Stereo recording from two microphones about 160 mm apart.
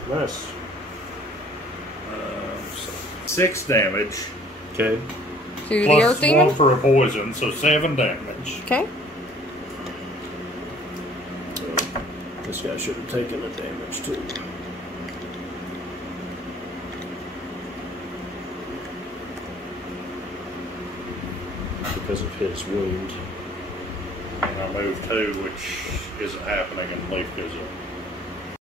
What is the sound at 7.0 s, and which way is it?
Speech, 50° left (ahead or behind).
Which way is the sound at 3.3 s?
15° left (ahead or behind).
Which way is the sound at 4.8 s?
10° right (ahead or behind).